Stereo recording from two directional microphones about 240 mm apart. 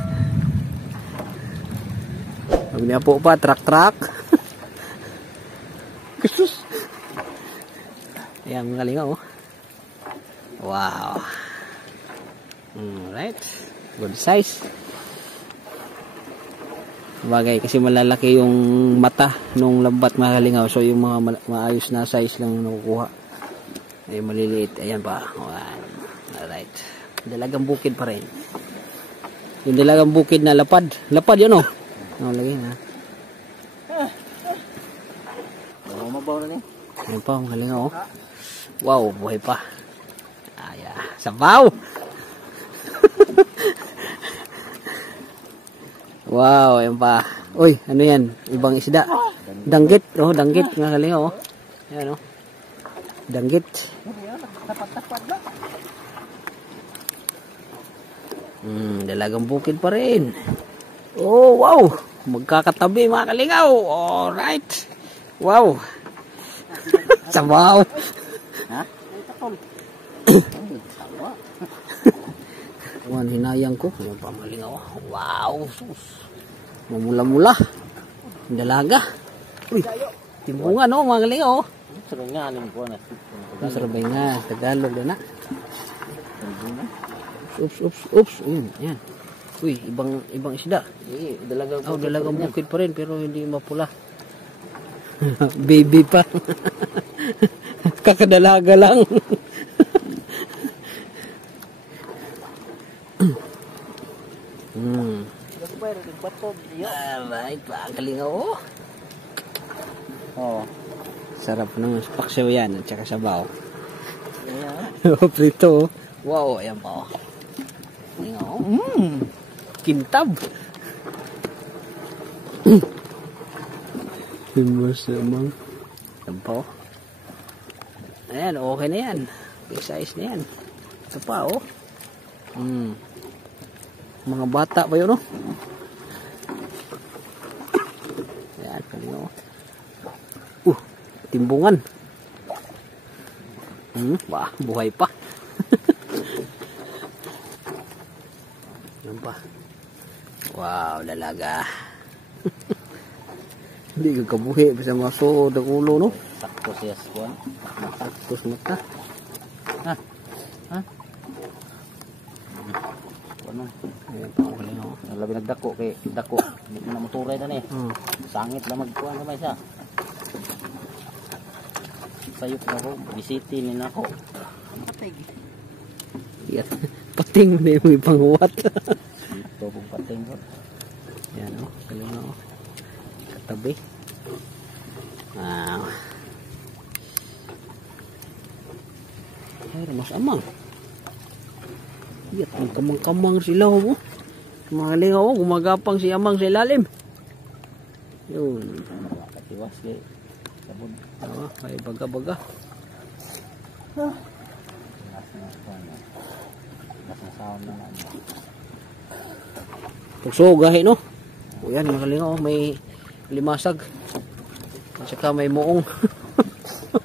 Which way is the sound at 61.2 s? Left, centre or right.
Centre.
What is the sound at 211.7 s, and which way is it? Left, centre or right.
Speech, centre.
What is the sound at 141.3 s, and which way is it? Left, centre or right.
Speech, centre.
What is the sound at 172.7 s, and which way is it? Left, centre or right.
Speech, centre.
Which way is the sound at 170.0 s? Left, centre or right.
Centre.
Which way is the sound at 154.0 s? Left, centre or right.
Centre.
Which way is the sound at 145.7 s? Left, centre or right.
Right.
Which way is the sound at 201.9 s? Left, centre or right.
Centre.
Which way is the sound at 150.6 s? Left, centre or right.
Centre.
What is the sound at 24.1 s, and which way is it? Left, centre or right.
Speech, centre.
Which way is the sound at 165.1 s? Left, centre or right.
Centre.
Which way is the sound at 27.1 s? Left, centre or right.
Centre.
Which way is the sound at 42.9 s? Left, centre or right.
Centre.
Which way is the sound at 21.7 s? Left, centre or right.
Centre.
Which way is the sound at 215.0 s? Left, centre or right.
Centre.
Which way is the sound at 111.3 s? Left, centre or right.
Centre.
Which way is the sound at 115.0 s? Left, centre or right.
Right.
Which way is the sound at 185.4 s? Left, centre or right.
Centre.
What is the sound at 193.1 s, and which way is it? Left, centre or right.
Speech, right.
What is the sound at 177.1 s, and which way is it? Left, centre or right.
Speech, right.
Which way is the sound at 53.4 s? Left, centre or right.
Centre.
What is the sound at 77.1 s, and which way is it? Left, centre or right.
Speech, centre.